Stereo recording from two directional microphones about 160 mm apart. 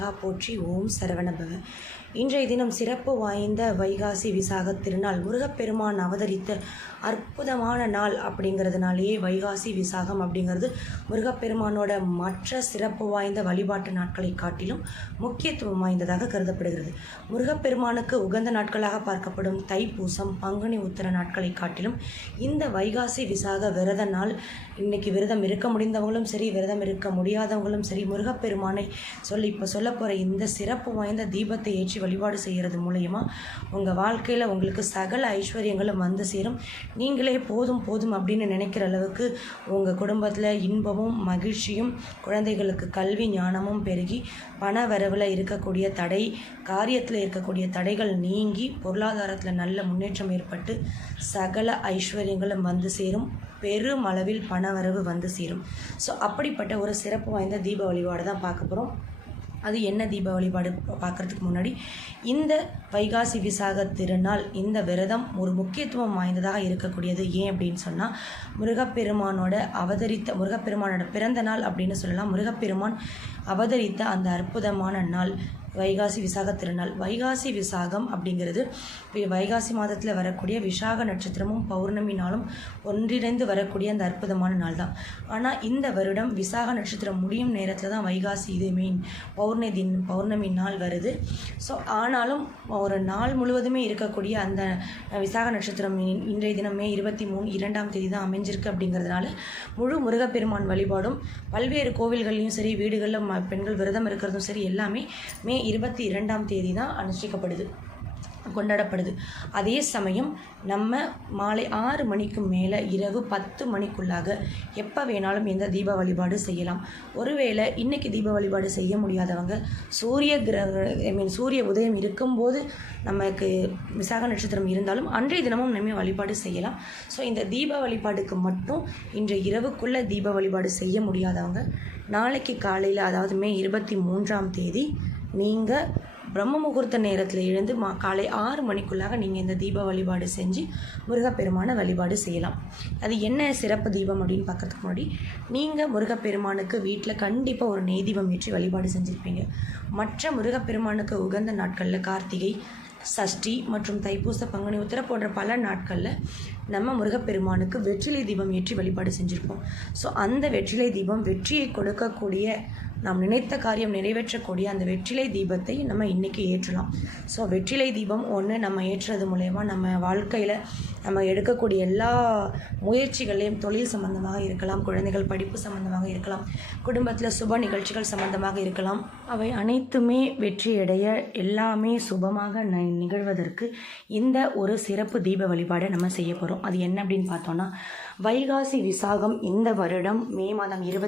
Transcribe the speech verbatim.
போற்றி. ஓம் சரவணபவ. இன்றைய தினம் சிறப்பு வாய்ந்த வைகாசி விசாக திருநாள், முருகப்பெருமான் அவதரித்த அற்புதமான நாள் அப்படிங்கிறதுனாலேயே வைகாசி விசாகம் அப்படிங்கிறது முருகப்பெருமானோட மற்ற சிறப்பு வாய்ந்த வழிபாட்டு நாட்களை காட்டிலும் முக்கியத்துவம் வாய்ந்ததாக கருதப்படுகிறது. முருகப்பெருமானுக்கு உகந்த நாட்களாக பார்க்கப்படும் தைப்பூசம், பங்குனி உத்திர நாட்களை காட்டிலும் இந்த வைகாசி விசாக விரத நாள், இன்னைக்கு விரதம் இருக்க முடிந்தவங்களும் சரி, விரதம் இருக்க முடியாதவங்களும் சரி, முருகப்பெருமானை சொல்லி இப்போ சொல்ல போகிற இந்த சிறப்பு வாய்ந்த தீபத்தை ஏற்றி வழிபாடு செய்கிறது மூலயமா உங்கள் வாழ்க்கையில் உங்களுக்கு சகல ஐஸ்வர்யங்களும் வந்து சேரும். நீங்களே போதும் போதும் அப்படின்னு நினைக்கிற அளவுக்கு உங்கள் குடும்பத்தில் இன்பமும் மகிழ்ச்சியும், குழந்தைகளுக்கு கல்வி ஞானமும் பெருகி, பண வரவில் இருக்கக்கூடிய தடை, காரியத்தில் இருக்கக்கூடிய தடைகள் நீங்கி, பொருளாதாரத்தில் நல்ல முன்னேற்றம் ஏற்பட்டு சகல ஐஸ்வர்யங்களும் வந்து சேரும். பெருமளவில் பணவரவு வந்து சேரும். ஸோ அப்படிப்பட்ட ஒரு சிறப்பு வாய்ந்த தீப வழிபாடு தான் பார்க்க போகிறோம். அது என்ன தீப வழிபாடு பார்க்குறதுக்கு முன்னாடி, இந்த வைகாசி விசாக திருநாள், இந்த விரதம் ஒரு முக்கியத்துவம் வாய்ந்ததாக இருக்கக்கூடியது. ஏன் அப்படின்னு சொன்னால், முருகப்பெருமானோட அவதரித்த முருகப்பெருமானோட பிறந்த நாள் அப்படின்னு சொல்லலாம். முருகப்பெருமான் அவதரித்த அந்த அற்புதமான நாள் வைகாசி விசாக திருநாள். வைகாசி விசாகம் அப்படிங்கிறது வைகாசி மாதத்தில் வரக்கூடிய விசாக நட்சத்திரமும் பௌர்ணமி நாளும் ஒன்றிணைந்து வரக்கூடிய அந்த அற்புதமான நாள் தான். ஆனால் இந்த வருடம் விசாக நட்சத்திரம் முடியும் நேரத்தில் தான் வைகாசி இது மீன் பௌர்ணமி தின் பௌர்ணமி நாள் வருது. ஸோ ஆனாலும் ஒரு நாள் முழுவதுமே இருக்கக்கூடிய அந்த விசாக நட்சத்திரம் இன்றைய தினம் மே இருபத்தி மூணு இரண்டாம் தேதி தான் அமைஞ்சிருக்கு. அப்படிங்கிறதுனால முழு முருகப்பெருமான் வழிபாடும் பல்வேறு கோவில்கள்லையும் சரி, வீடுகளில் பெண்கள் விரதம் இருக்கிறதும் சரி, எல்லாமே மே இருபத்தி இரண்டாம் தேதி தான் அனுஷ்டிக்கப்படுது, கொண்டாடப்படுது. அதே சமயம் நம்ம மாலை ஆறு மணிக்கு மேலே இரவு பத்து மணிக்குள்ளாக எப்போ வேணாலும் இந்த தீப வழிபாடு செய்யலாம். ஒருவேளை இன்றைக்கி தீப வழிபாடு செய்ய முடியாதவங்க, சூரிய கிரக ஐ மீன் சூரிய உதயம் இருக்கும்போது நமக்கு விசாக நட்சத்திரம் இருந்தாலும் அன்றைய தினமும் நம்ம வழிபாடு செய்யலாம். ஸோ இந்த தீப வழிபாடுக்கு மட்டும் இன்றைய இரவுக்குள்ளே தீப வழிபாடு செய்ய முடியாதவங்க நாளைக்கு காலையில், அதாவது மே இருபத்தி மூன்றாம் தேதி நீங்கள் பிரம்ம முகூர்த்த நேரத்தில் எழுந்து மா காலை ஆறு மணிக்குள்ளாக நீங்கள் இந்த தீப வழிபாடு செஞ்சு முருகப்பெருமான வழிபாடு செய்யலாம். அது என்ன சிறப்பு தீபம் அப்படின்னு பார்க்கறதுக்கு முன்னாடி, நீங்கள் முருகப்பெருமானுக்கு வீட்டில் கண்டிப்பாக ஒரு நெய் தீபம் ஏற்றி வழிபாடு செஞ்சுருப்பீங்க. மற்ற முருகப்பெருமானுக்கு உகந்த நாட்களில் கார்த்திகை, சஷ்டி மற்றும் தைப்பூச, பங்குனி உத்திர போன்ற பல நாட்களில் நம்ம முருகப்பெருமானுக்கு வெற்றிலை தீபம் ஏற்றி வழிபாடு செஞ்சுருப்போம். ஸோ அந்த வெற்றிலை தீபம் வெற்றியை கொடுக்கக்கூடிய, நாம் நினைத்த காரியம் நிறைவேற்றக்கூடிய அந்த வெற்றிலை தீபத்தை நம்ம இன்றைக்கி ஏற்றலாம். ஸோ வெற்றிலை தீபம் ஒன்று நம்ம ஏற்றுறது மூலயமா நம்ம வாழ்க்கையில் நம்ம எடுக்கக்கூடிய எல்லா முயற்சிகளையும், தொழில் சம்பந்தமாக இருக்கலாம், குழந்தைகள் படிப்பு சம்பந்தமாக இருக்கலாம், குடும்பத்தில் சுப நிகழ்ச்சிகள் சம்பந்தமாக இருக்கலாம், அவை அனைத்துமே வெற்றியடைய, எல்லாமே சுபமாக நிகழ்வதற்கு இந்த ஒரு சிறப்பு தீப வழிபாடை நம்ம செய்ய போகிறோம். அது என்ன அப்படின்னு பார்த்தோன்னா, வைகாசி விசாகம் இந்த வருடம் மே மாதம் இருபத்தி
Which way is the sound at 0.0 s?
15° left (ahead or behind).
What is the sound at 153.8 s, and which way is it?
A woman's voice, 15° right (ahead or behind).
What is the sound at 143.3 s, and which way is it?
A woman's voice, 5° right (ahead or behind).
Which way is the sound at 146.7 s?
30° right (ahead or behind).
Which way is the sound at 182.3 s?
25° left (ahead or behind).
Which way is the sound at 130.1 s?
15° right (ahead or behind).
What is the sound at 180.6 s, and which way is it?
Speech, 20° left (ahead or behind).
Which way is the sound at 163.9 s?
Centre (ahead or behind).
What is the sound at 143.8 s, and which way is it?
A woman's voice, 20° right (ahead or behind).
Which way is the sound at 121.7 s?
20° right (ahead or behind).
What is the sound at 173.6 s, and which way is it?
Speech, 25° right (ahead or behind).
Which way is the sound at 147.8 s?
5° right (ahead or behind).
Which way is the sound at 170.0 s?
10° right (ahead or behind).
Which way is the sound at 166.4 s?
20° right (ahead or behind).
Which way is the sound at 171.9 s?
10° right (ahead or behind).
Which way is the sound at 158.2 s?
5° right (ahead or behind).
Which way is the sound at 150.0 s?
Centre (ahead or behind).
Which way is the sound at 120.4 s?
10° right (ahead or behind).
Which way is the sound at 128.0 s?
20° right (ahead or behind).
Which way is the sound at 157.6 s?
20° right (ahead or behind).